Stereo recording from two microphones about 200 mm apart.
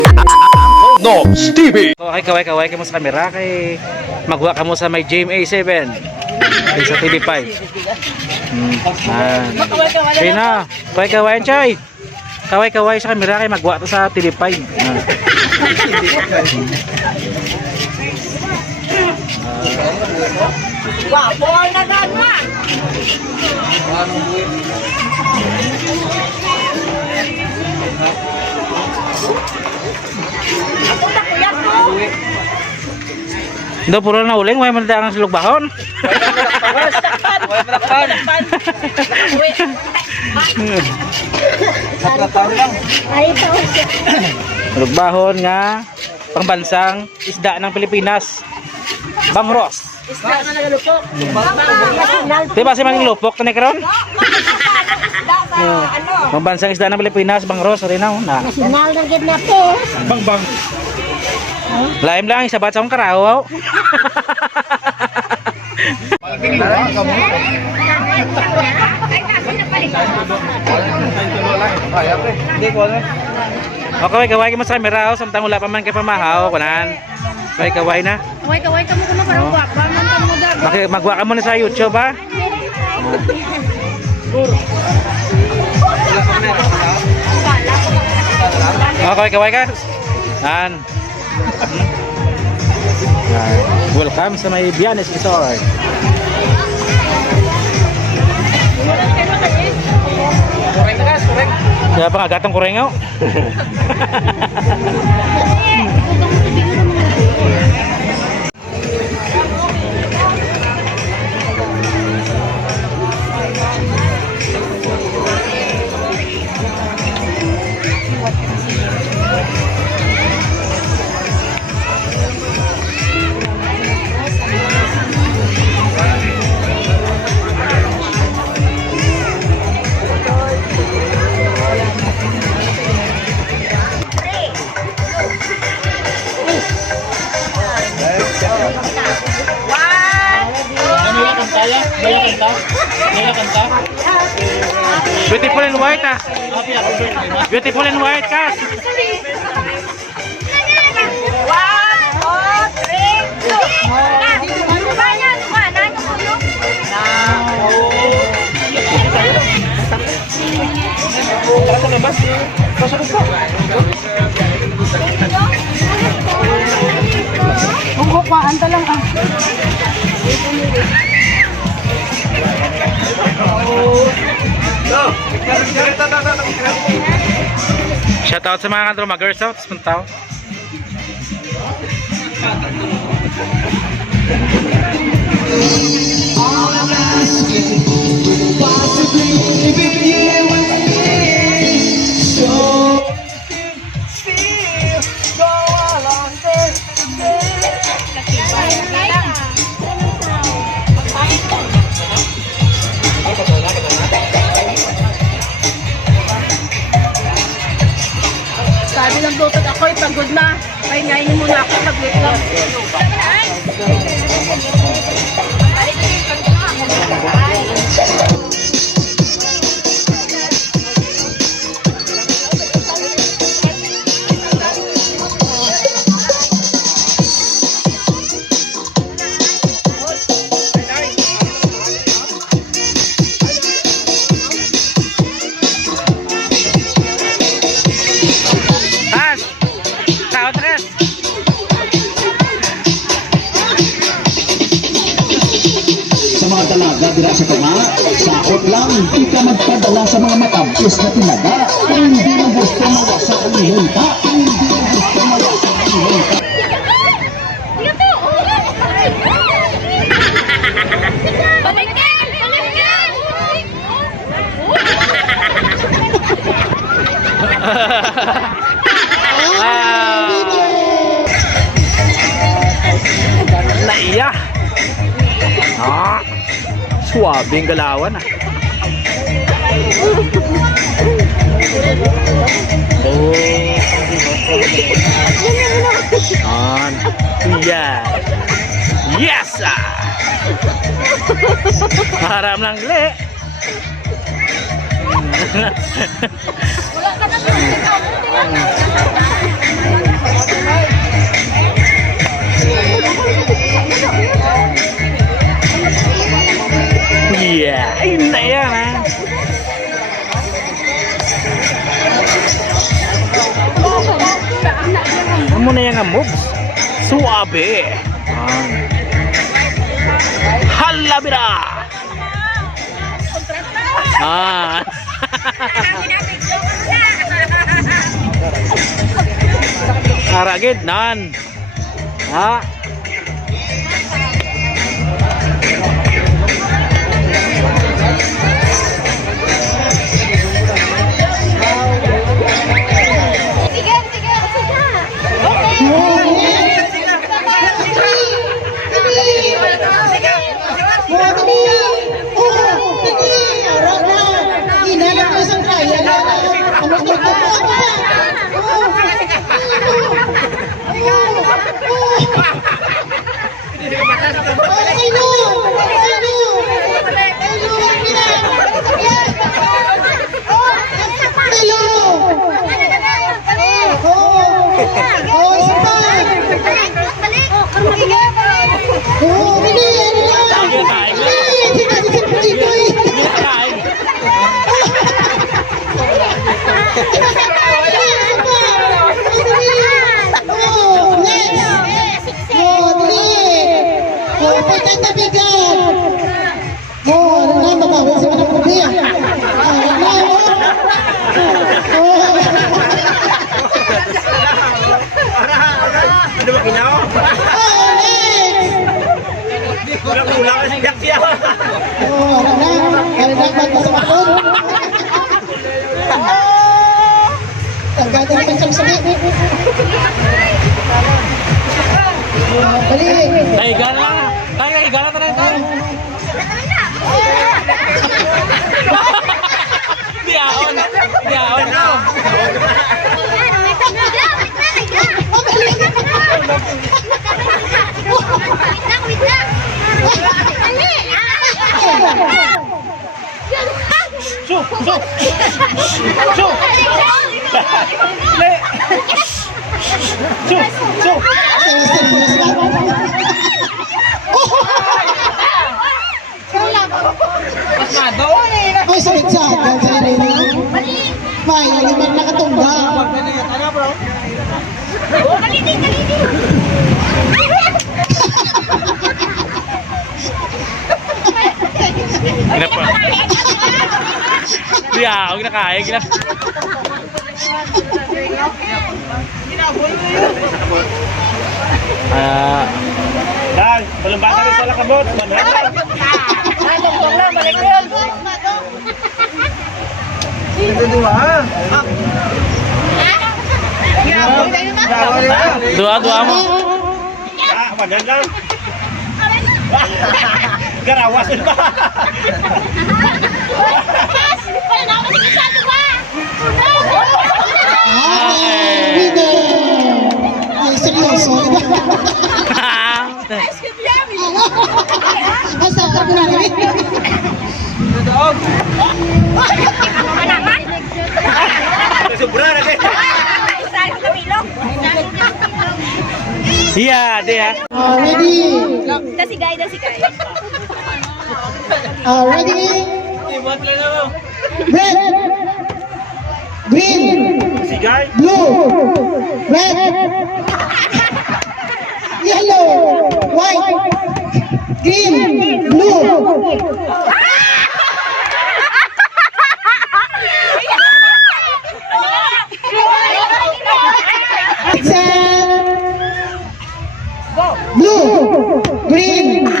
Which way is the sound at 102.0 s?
5° left (ahead or behind).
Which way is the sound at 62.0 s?
5° left (ahead or behind).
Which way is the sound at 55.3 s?
25° left (ahead or behind).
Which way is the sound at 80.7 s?
15° left (ahead or behind).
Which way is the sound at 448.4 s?
50° right (ahead or behind).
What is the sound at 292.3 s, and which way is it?
Speech, 10° left (ahead or behind).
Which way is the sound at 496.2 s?
35° right (ahead or behind).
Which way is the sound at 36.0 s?
Centre (ahead or behind).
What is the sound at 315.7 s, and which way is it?
Speech, 10° left (ahead or behind).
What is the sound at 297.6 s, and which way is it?
Chatter, 60° left (ahead or behind).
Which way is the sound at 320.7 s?
5° left (ahead or behind).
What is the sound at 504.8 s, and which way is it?
Children playing, 30° right (ahead or behind).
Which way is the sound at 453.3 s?
15° right (ahead or behind).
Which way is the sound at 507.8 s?
35° right (ahead or behind).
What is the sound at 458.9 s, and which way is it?
Speech, 35° right (ahead or behind).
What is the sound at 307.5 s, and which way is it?
Music, 10° left (ahead or behind).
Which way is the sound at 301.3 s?
60° left (ahead or behind).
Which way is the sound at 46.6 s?
5° left (ahead or behind).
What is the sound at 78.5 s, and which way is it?
A man's voice, 55° left (ahead or behind).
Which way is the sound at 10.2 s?
Centre (ahead or behind).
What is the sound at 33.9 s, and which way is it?
Speech, 5° left (ahead or behind).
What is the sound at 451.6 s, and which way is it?
Speech, 35° right (ahead or behind).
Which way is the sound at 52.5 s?
5° left (ahead or behind).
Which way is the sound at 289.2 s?
Centre (ahead or behind).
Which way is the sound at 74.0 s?
Centre (ahead or behind).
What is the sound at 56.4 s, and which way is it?
Speech, 10° left (ahead or behind).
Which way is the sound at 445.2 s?
40° right (ahead or behind).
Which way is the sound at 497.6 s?
35° right (ahead or behind).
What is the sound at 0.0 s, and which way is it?
Music, centre (ahead or behind).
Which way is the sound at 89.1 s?
Centre (ahead or behind).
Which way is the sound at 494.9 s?
10° left (ahead or behind).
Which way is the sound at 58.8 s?
25° right (ahead or behind).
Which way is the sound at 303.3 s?
60° left (ahead or behind).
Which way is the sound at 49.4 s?
10° left (ahead or behind).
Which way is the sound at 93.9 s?
25° left (ahead or behind).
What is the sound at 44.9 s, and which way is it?
Speech, 10° left (ahead or behind).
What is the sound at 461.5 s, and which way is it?
A woman's voice, 35° right (ahead or behind).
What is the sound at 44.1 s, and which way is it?
Speech, 35° right (ahead or behind).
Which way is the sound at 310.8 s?
60° left (ahead or behind).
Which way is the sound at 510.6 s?
35° right (ahead or behind).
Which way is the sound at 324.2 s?
5° left (ahead or behind).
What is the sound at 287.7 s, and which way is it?
Music, 10° left (ahead or behind).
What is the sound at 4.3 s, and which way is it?
Speech, centre (ahead or behind).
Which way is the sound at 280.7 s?
55° left (ahead or behind).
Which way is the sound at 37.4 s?
Centre (ahead or behind).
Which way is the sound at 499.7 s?
35° right (ahead or behind).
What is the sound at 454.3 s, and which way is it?
Snicker, 35° right (ahead or behind).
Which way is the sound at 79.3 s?
55° left (ahead or behind).